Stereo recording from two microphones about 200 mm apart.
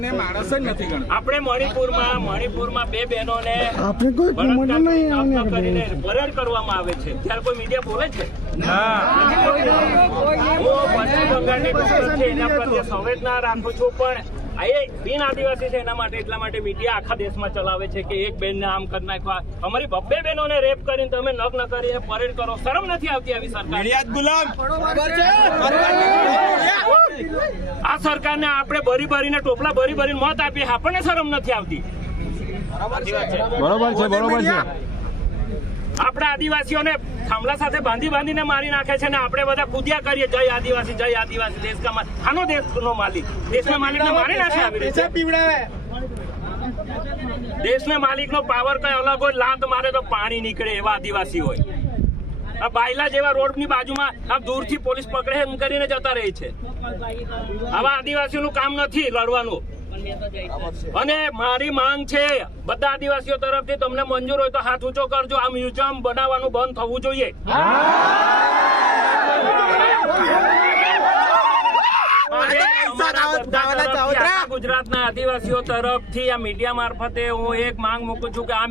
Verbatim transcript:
આપણે મણિપુરમાં મણિપુરમાં બે બહેનોને કરીને પરેડ કરવામાં આવે છે ત્યારે કોઈ મીડિયા બોલે છે? પશ્ચિમ બંગાળની પુસ્તક છે એના પ્રત્યે સંવેદના રાખું છું, પણ એ બિન આદિવાસી છે એના માટે એટલા માટે મીડિયા આખા દેશમાં ચલાવે છે કે એક બેનને આમ કરી નાખવા. અમારી બબ્બે બહેનોને રેપ કરીને તમે નગ્ન કરીને પરેડ કરો, શરમ નથી આવતી આવી સરકાર? આ સરકારને આપણે ભરી ભરીને ટોપલા ભરી ભરીને મત આપીએ, આપણને શરમ નથી આવતી? બરોબર છે, બરોબર છે. આપણે આદિવાસીઓને થાંભલા સાથે બાંધી બાંધીને મારી નાખે છે ને આપણે બધા કૂદ્યા કરીએ જય આદિવાસી જય આદિવાસી દેશ કા માલિક. આનો દેશનો માલિક દેશના માલિકને મારી નાખે આવી રીતે. દેશના માલિકનો પાવર કઈ અલગ હોય, લાત મારે તો પાણી નીકળે એવા આદિવાસી હોય. આ બાયલા જેવા રોડની બાજુમાં આ દૂરથી પોલીસ પકડે એમ કરીને જતા રહે છે. આવા આદિવાસીઓનું કામ નથી લડવાનું. અને મારી માંગ છે બધા આદિવાસીઓ તરફથી, તમને મંજૂર હોય તો હાથ ઊંચો કરજો. આ મ્યુઝિયમ બનાવવાનું બંધ થવું જોઈએ. ગુજરાતના આદિવાસીઓ તરફથી આ મીડિયા મારફતે હું એક માંગ મૂકું છું કે આ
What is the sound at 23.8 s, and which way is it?
A man's voice, 35° left (ahead or behind).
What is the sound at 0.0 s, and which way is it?
Speech, 15° left (ahead or behind).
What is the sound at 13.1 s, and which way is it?
A man's voice, 5° left (ahead or behind).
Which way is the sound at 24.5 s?
55° right (ahead or behind).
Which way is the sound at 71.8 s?
35° left (ahead or behind).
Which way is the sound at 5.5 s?
10° left (ahead or behind).